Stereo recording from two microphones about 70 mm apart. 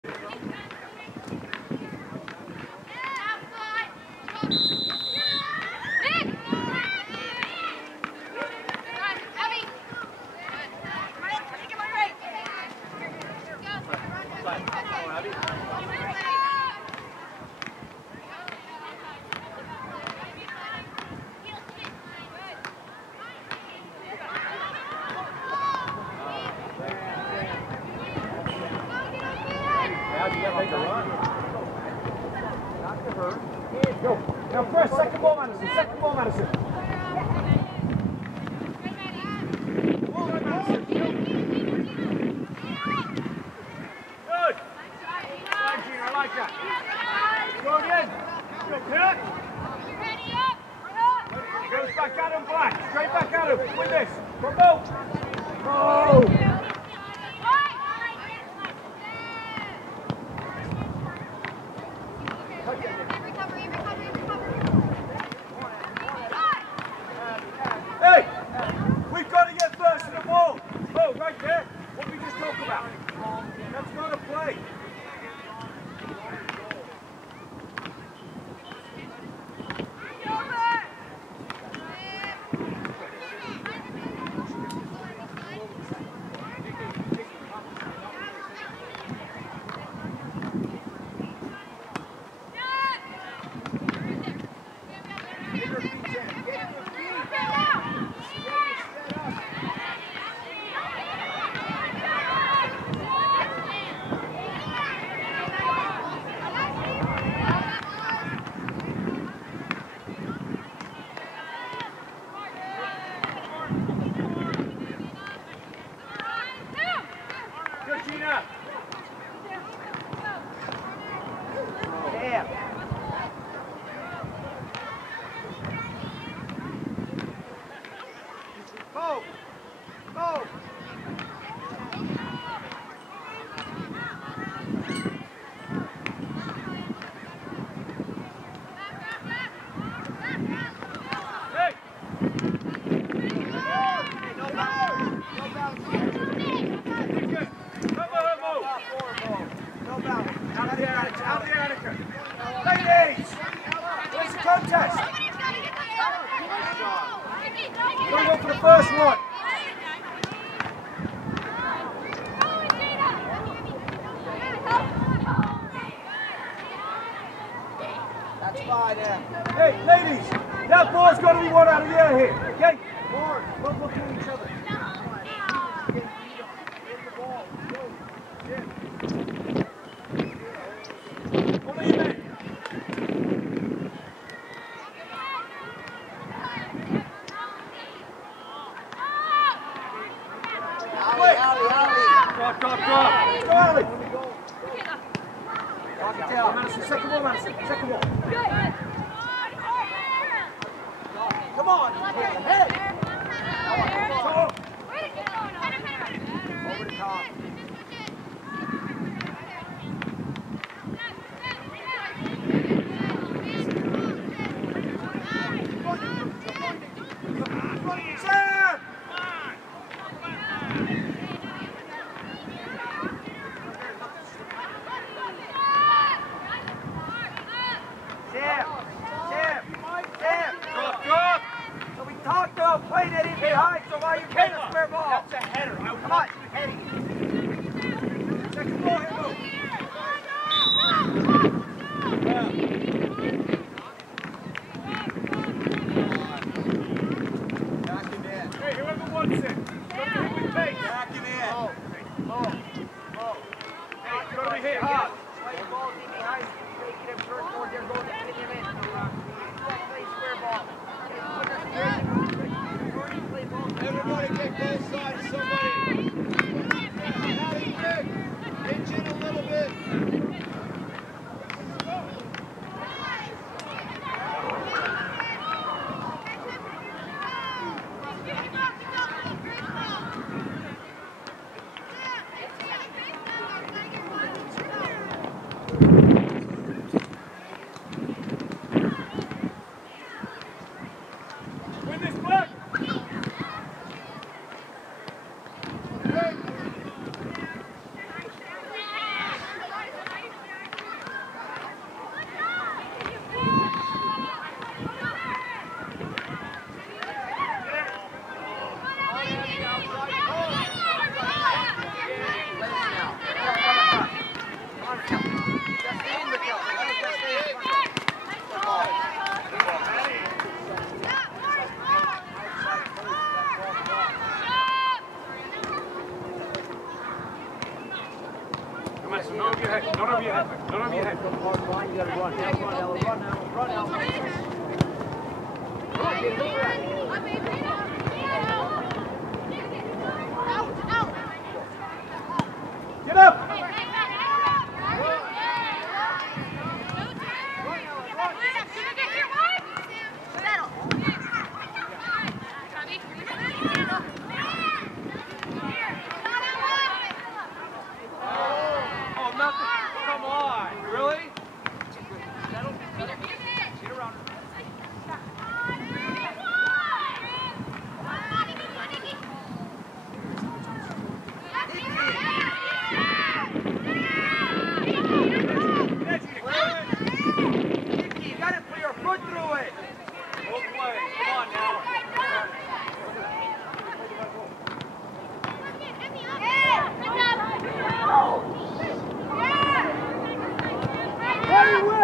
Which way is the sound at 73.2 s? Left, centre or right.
Centre.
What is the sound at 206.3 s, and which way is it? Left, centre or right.
Vehicle, left.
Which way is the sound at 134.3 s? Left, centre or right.
Centre.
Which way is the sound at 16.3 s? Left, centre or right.
Right.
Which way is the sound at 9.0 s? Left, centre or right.
Centre.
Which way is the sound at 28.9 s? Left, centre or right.
Centre.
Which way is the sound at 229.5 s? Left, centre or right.
Centre.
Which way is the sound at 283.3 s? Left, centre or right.
Left.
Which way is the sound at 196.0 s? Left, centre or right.
Left.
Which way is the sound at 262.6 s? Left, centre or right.
Centre.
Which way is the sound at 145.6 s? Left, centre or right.
Centre.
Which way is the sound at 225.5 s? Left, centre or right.
Right.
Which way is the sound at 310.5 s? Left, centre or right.
Centre.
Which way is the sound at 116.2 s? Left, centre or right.
Centre.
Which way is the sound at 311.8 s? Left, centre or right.
Centre.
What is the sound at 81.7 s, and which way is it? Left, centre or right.
Boat, right.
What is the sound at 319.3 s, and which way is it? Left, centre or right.
Run, right.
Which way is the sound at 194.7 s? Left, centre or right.
Centre.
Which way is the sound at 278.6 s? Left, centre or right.
Left.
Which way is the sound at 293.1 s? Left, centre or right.
Right.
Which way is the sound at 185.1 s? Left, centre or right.
Right.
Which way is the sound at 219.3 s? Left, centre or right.
Centre.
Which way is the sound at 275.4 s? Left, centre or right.
Right.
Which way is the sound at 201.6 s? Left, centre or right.
Left.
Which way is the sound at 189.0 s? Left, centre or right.
Right.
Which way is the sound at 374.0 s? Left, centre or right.
Centre.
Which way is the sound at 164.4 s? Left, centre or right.
Centre.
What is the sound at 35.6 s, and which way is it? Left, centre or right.
Speech, right.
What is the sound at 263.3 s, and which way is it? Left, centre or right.
Boat, centre.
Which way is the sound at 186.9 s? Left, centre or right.
Centre.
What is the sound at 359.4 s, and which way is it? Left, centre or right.
Run, centre.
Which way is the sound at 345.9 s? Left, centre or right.
Left.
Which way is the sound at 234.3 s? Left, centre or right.
Centre.